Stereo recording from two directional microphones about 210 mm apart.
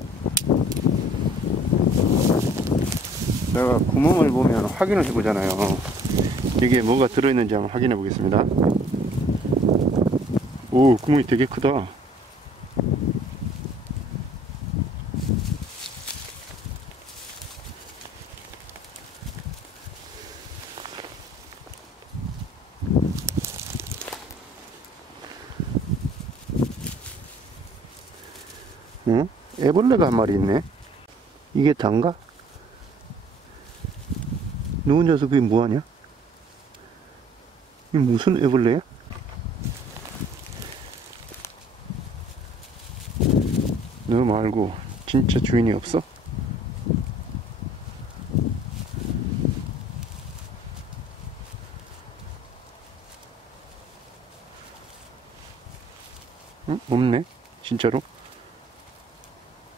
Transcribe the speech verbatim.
제가 구멍을 보면 확인을 해 보잖아요. 이게 뭐가 들어있는지 한번 확인해 보겠습니다. 오, 구멍이 되게 크다. 응? 애벌레가 한 마리 있네. 이게 단가? 너 혼자서 그게 뭐하냐? 이게 무슨 애벌레야? 너 말고 진짜 주인이 없어? 응? 없네? 진짜로?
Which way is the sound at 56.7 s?
25° right (ahead or behind).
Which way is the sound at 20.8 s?
30° right (ahead or behind).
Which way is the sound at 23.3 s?
15° right (ahead or behind).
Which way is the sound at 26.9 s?
5° left (ahead or behind).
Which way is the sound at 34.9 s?
20° right (ahead or behind).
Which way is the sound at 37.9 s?
20° right (ahead or behind).